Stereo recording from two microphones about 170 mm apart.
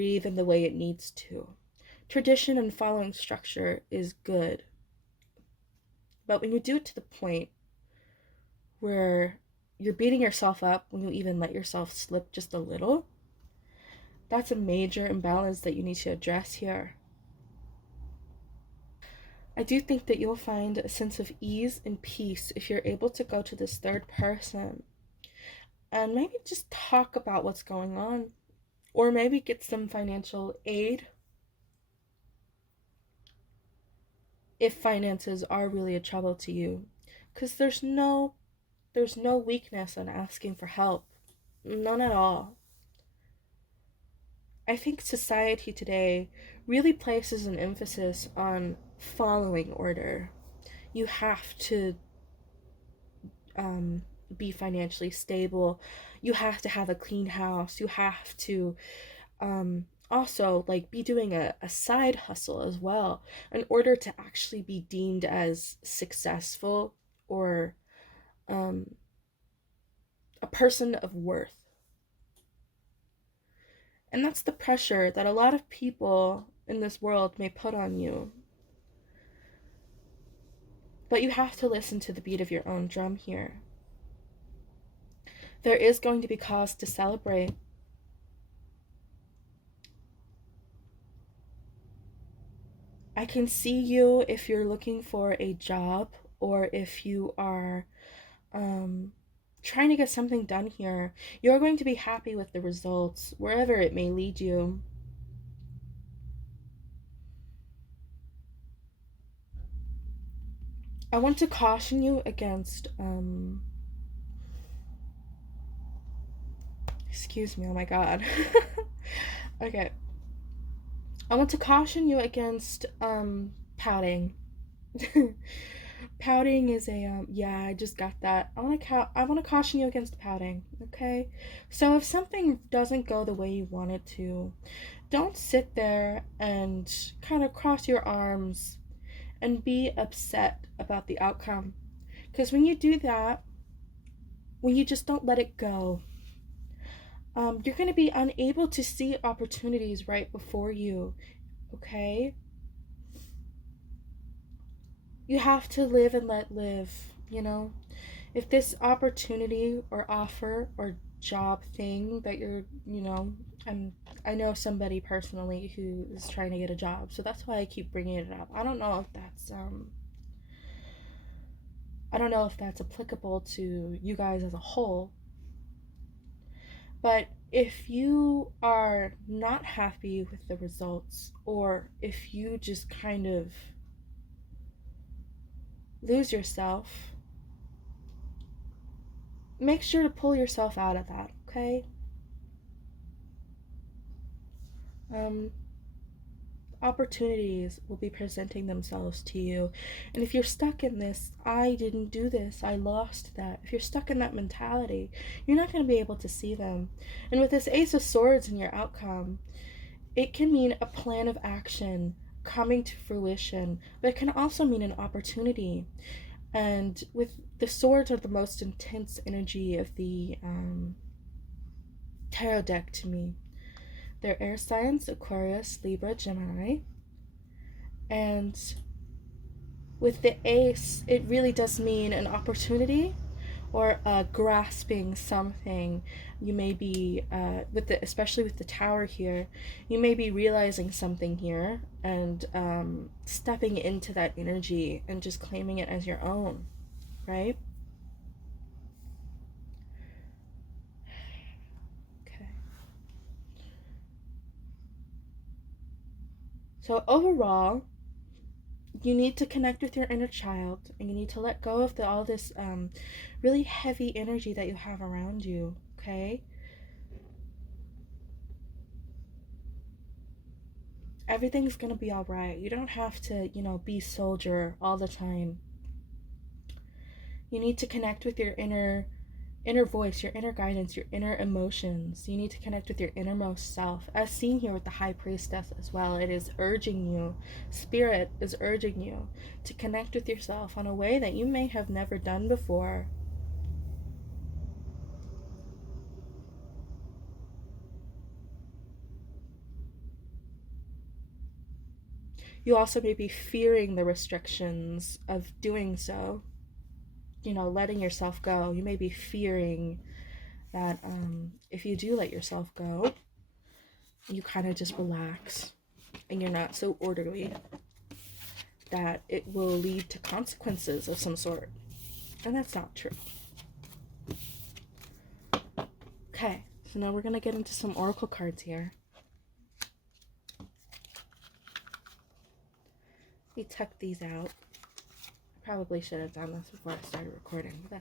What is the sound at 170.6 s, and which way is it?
Snort, 45° left (ahead or behind).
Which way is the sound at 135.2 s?
50° left (ahead or behind).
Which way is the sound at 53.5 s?
45° left (ahead or behind).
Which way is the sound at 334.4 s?
15° left (ahead or behind).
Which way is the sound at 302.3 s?
50° left (ahead or behind).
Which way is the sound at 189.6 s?
45° left (ahead or behind).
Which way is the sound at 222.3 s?
50° left (ahead or behind).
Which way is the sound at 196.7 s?
50° left (ahead or behind).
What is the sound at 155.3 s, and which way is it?
Speech, 45° left (ahead or behind).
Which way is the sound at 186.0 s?
45° left (ahead or behind).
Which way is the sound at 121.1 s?
50° left (ahead or behind).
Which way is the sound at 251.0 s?
55° left (ahead or behind).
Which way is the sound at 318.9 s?
50° left (ahead or behind).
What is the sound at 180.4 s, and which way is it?
Speech, 45° left (ahead or behind).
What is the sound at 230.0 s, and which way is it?
A woman's voice, 45° left (ahead or behind).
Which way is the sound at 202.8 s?
45° left (ahead or behind).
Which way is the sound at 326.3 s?
50° left (ahead or behind).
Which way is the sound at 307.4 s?
45° left (ahead or behind).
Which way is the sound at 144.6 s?
50° left (ahead or behind).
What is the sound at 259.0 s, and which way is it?
Speech, 45° left (ahead or behind).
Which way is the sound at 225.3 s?
45° left (ahead or behind).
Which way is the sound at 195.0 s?
55° left (ahead or behind).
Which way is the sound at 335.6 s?
50° left (ahead or behind).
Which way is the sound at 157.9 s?
50° left (ahead or behind).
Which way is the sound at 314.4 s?
50° left (ahead or behind).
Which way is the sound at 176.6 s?
45° left (ahead or behind).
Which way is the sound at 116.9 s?
50° left (ahead or behind).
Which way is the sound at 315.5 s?
50° left (ahead or behind).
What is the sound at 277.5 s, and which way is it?
Speech, 45° left (ahead or behind).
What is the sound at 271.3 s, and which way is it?
Speech, 45° left (ahead or behind).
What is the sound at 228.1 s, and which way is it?
A woman's voice, 45° left (ahead or behind).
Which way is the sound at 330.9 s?
15° left (ahead or behind).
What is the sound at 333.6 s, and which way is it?
A woman's voice, 50° left (ahead or behind).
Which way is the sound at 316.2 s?
50° left (ahead or behind).